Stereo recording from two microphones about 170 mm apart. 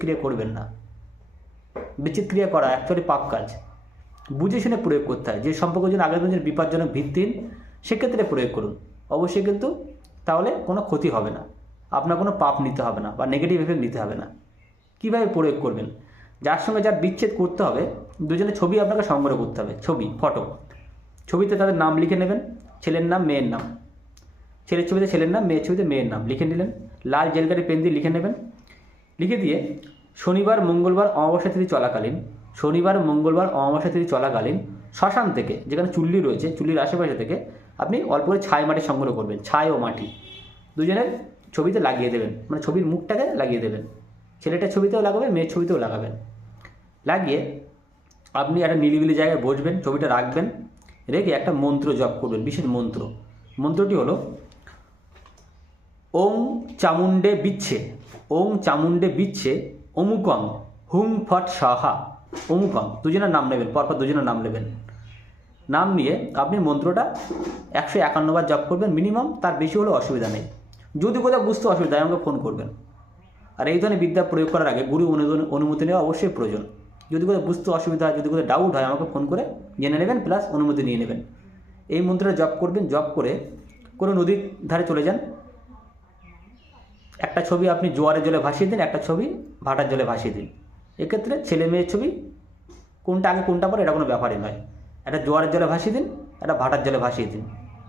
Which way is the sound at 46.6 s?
10° right (ahead or behind).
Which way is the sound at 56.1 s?
15° right (ahead or behind).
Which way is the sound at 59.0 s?
10° right (ahead or behind).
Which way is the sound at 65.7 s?
10° right (ahead or behind).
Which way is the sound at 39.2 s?
15° right (ahead or behind).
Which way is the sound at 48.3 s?
15° right (ahead or behind).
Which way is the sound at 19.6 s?
15° right (ahead or behind).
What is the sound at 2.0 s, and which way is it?
Speech, 15° right (ahead or behind).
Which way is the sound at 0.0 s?
15° right (ahead or behind).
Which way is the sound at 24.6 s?
10° right (ahead or behind).